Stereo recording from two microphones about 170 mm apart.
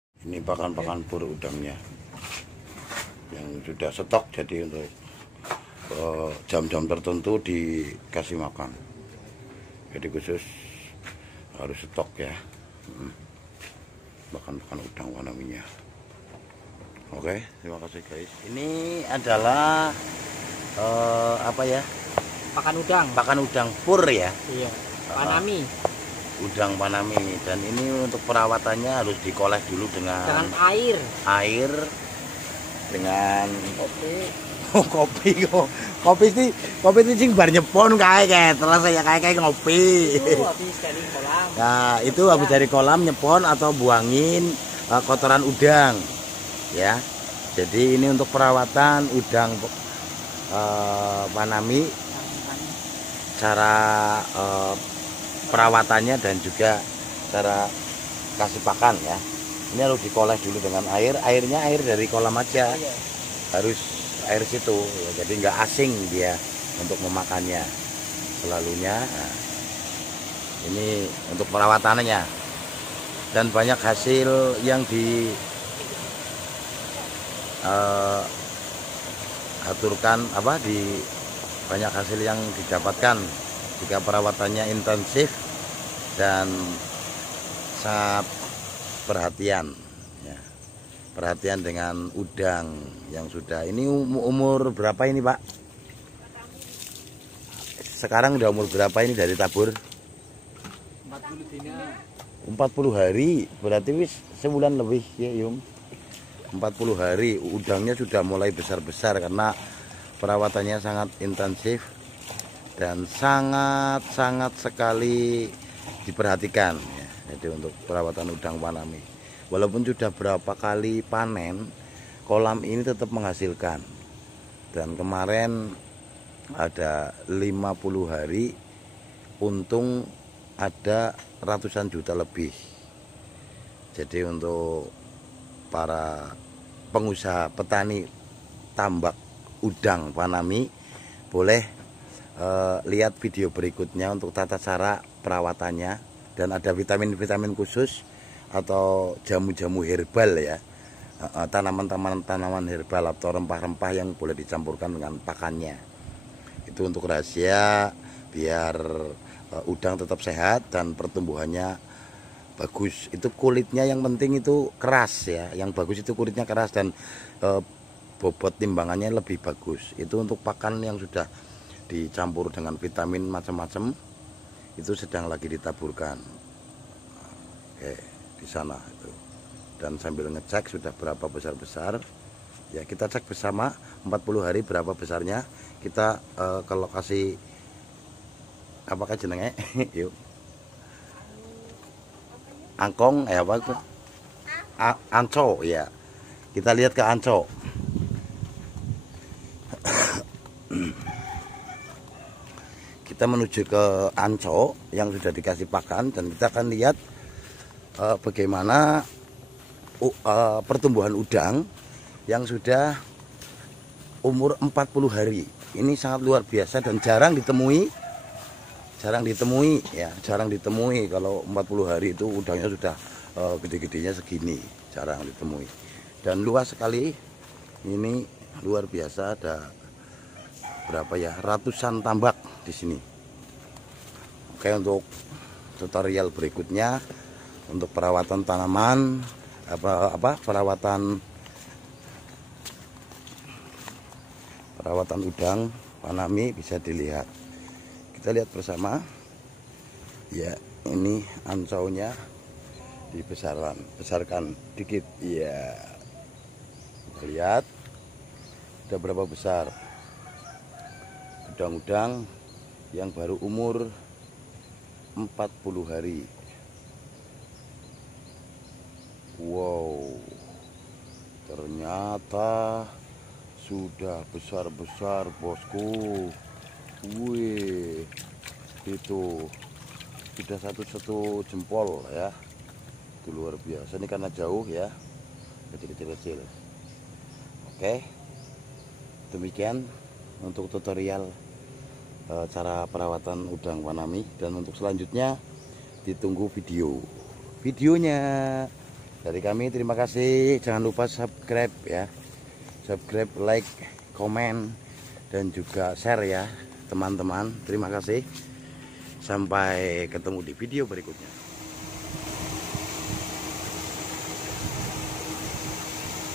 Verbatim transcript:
Ini pakan-pakan pur udangnya yang sudah stok, jadi untuk jam-jam uh, tertentu dikasih makan. Jadi khusus harus stok ya. Hmm. Pakan-pakan udang warna minyak. Oke, terima kasih guys. Ini adalah uh, apa ya? Pakan udang. Pakan udang pur ya. Iya. Panami. Uh, udang panami, dan ini untuk perawatannya harus dikoles dulu dengan dengan air air dengan kopi. Oh, kopi kok. Kopi sih, kopi sih sing bar nyepon kae kae, terus saya kae kae ngopi. Itu habis dari kolam. Nah, itu habis dari kolam nyepon atau buangin uh, kotoran udang. Ya. Jadi ini untuk perawatan udang uh, panami. Cara uh, perawatannya dan juga cara kasih pakan ya. Ini harus dikoles dulu dengan air. Airnya air dari kolam aja. Iya. Harus air situ ya, jadi nggak asing dia untuk memakannya selalunya. Nah, ini untuk perawatannya, dan banyak hasil yang di uh, aturkan apa di banyak hasil yang didapatkan jika perawatannya intensif dan sangat perhatian ya. Perhatian dengan udang yang sudah ini umur berapa ini Pak? Sekarang udah umur berapa ini dari tabur? empat puluh dina. empat puluh hari, berarti wis sebulan lebih ya Yung. empat puluh hari udangnya sudah mulai besar-besar karena perawatannya sangat intensif dan sangat-sangat sekali diperhatikan ya. Jadi untuk perawatan udang panami, walaupun sudah berapa kali panen, kolam ini tetap menghasilkan. Dan kemarin ada lima puluh hari untung ada ratusan juta lebih. Jadi untuk para pengusaha petani tambak udang panami boleh eh, lihat video berikutnya untuk tata cara perawatannya, dan ada vitamin-vitamin khusus atau jamu-jamu herbal ya, tanaman-tanaman tanaman herbal atau rempah-rempah yang boleh dicampurkan dengan pakannya. Itu untuk rahasia biar uh, udang tetap sehat dan pertumbuhannya bagus. Itu kulitnya yang penting itu keras ya, yang bagus itu kulitnya keras, dan uh, bobot timbangannya lebih bagus. Itu untuk pakan yang sudah dicampur dengan vitamin macam-macam, itu sedang lagi ditaburkan. Oke, di sana itu. Dan sambil ngecek sudah berapa besar-besar. Ya, kita cek bersama empat puluh hari berapa besarnya. Kita uh, ke lokasi apakah jenenge? Yuk. Angkong eh apa itu? Anco ya. Kita lihat ke Anco. Kita menuju ke Anco yang sudah dikasih pakan dan kita akan lihat uh, bagaimana uh, uh, pertumbuhan udang yang sudah umur empat puluh hari. Ini sangat luar biasa dan jarang ditemui. Jarang ditemui ya, jarang ditemui kalau empat puluh hari itu udangnya sudah uh, gede-gedenya segini, jarang ditemui. Dan luas sekali. Ini luar biasa, ada berapa ya? Ratusan tambak di sini. Oke, untuk tutorial berikutnya untuk perawatan tanaman apa apa perawatan perawatan udang Fanami bisa dilihat. Kita lihat bersama. Ya, ini ancaunya dibesaran, besarkan dikit. Ya. Kita lihat udah berapa besar udang-udang yang baru umur empat puluh hari. Wow, ternyata sudah besar-besar bosku. Wih, itu sudah satu-satu jempol ya. Itu luar biasa. Ini karena jauh ya, kecil-kecil. Oke, demikian untuk tutorial e, cara perawatan udang Fanami. Dan untuk selanjutnya ditunggu video videonya dari kami. Terima kasih. Jangan lupa subscribe ya, subscribe, like, komen, dan juga share ya teman-teman. Terima kasih. Sampai ketemu di video berikutnya.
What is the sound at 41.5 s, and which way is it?
Speech, 15° left (ahead or behind).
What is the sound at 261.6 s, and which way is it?
Speech, 10° right (ahead or behind).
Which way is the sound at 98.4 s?
Centre (ahead or behind).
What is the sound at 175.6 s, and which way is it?
Speech, 5° left (ahead or behind).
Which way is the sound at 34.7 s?
Centre (ahead or behind).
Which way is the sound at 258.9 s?
15° right (ahead or behind).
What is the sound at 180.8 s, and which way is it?
Speech, 10° left (ahead or behind).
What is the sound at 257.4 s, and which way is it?
Speech, 10° right (ahead or behind).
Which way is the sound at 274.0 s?
5° right (ahead or behind).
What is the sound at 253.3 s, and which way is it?
Speech, centre (ahead or behind).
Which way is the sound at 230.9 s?
Centre (ahead or behind).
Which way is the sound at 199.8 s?
10° right (ahead or behind).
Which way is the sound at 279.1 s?
5° right (ahead or behind).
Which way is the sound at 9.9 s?
10° right (ahead or behind).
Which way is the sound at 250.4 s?
15° right (ahead or behind).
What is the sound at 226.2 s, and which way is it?
Speech, 5° right (ahead or behind).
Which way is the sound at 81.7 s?
Centre (ahead or behind).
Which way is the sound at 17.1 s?
5° right (ahead or behind).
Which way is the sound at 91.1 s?
Centre (ahead or behind).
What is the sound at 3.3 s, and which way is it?
Speech, centre (ahead or behind).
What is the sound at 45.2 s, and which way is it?
Speech, 5° left (ahead or behind).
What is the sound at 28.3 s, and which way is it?
Speech, centre (ahead or behind).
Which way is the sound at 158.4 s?
Centre (ahead or behind).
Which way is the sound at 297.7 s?
Centre (ahead or behind).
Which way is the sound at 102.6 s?
Centre (ahead or behind).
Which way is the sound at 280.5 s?
Centre (ahead or behind).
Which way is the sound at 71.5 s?
Centre (ahead or behind).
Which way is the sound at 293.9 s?
25° right (ahead or behind).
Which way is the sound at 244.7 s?
Centre (ahead or behind).